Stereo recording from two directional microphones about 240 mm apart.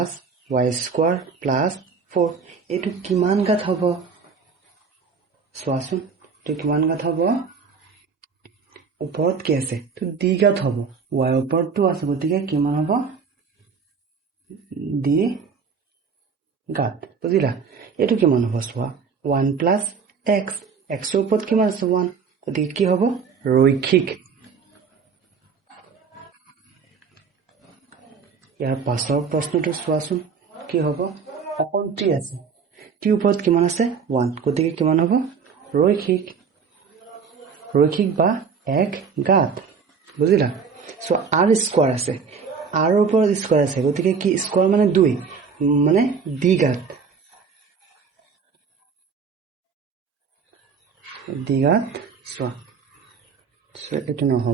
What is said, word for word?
y square plus four এটো কিমান ঘাত হ'ব সোৱাচোন এটো কিমান ঘাত হ'ব ওপৰত কি আছে তো d ঘাত হ'ব y ওপৰটো আছে গতিকে কিমান হ'ব d ঘাত বুজিলা এটো কিমান হ'ব সোৱা one plus x x ওপৰত কিমান আছে one গতিকে কি হ'ব ৰৈখিক ইয়াৰ পাছৰ প্ৰশ্নটো সোৱাচোন কি হ'ব অকল t আছে t ওপৰত কিমান আছে one গতিকে কিমান হ'ব ৰৈখিক ৰৈখিক বা এক ঘাত বুজিলা সো r স্কয়াৰ আছে r ওপৰত স্কয়াৰ আছে গতিকে কি স্কয়াৰ মানে দুই মানে d ঘাত d ঘাত সো সো এটো নহয়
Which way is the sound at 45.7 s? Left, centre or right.
Right.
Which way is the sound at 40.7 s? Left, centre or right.
Right.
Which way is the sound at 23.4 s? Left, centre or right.
Right.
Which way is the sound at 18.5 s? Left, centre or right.
Right.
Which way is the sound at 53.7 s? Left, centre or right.
Right.